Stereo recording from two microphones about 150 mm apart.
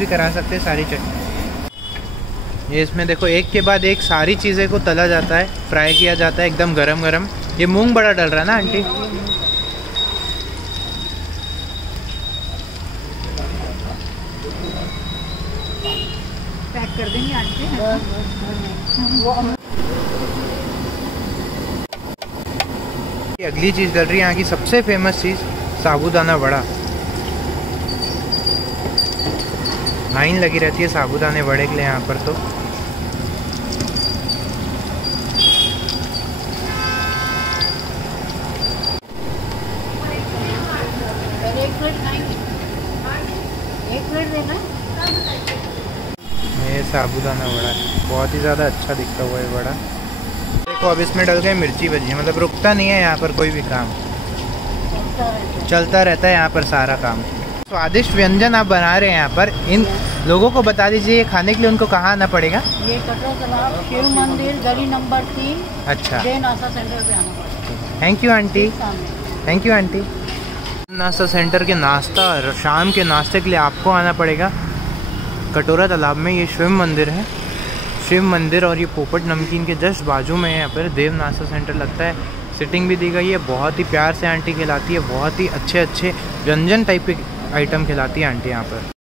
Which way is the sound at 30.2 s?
10° right (ahead or behind).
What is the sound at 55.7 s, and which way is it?
Speech, 20° right (ahead or behind).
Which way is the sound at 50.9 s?
15° right (ahead or behind).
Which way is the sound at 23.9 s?
5° right (ahead or behind).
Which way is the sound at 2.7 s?
5° right (ahead or behind).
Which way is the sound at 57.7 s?
5° left (ahead or behind).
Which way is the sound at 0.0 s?
10° right (ahead or behind).